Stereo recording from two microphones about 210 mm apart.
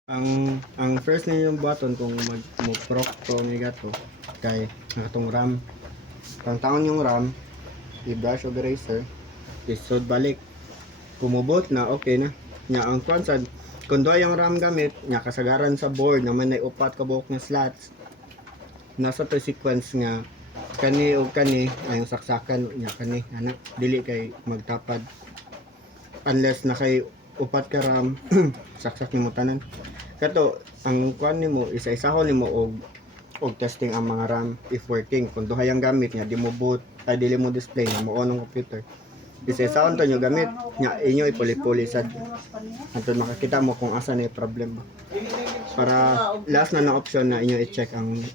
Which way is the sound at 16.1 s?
45° right (ahead or behind).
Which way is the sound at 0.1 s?
55° right (ahead or behind).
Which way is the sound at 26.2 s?
50° right (ahead or behind).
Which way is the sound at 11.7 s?
45° right (ahead or behind).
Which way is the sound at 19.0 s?
50° right (ahead or behind).